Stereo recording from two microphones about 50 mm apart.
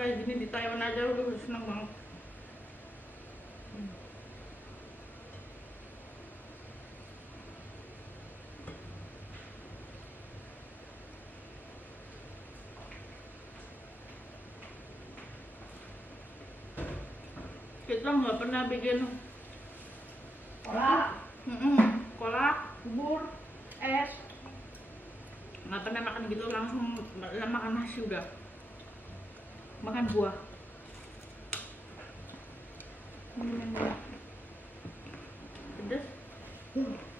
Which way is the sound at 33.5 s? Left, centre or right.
Left.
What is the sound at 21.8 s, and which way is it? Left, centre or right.
Speech, left.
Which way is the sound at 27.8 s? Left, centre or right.
Left.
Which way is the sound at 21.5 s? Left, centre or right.
Left.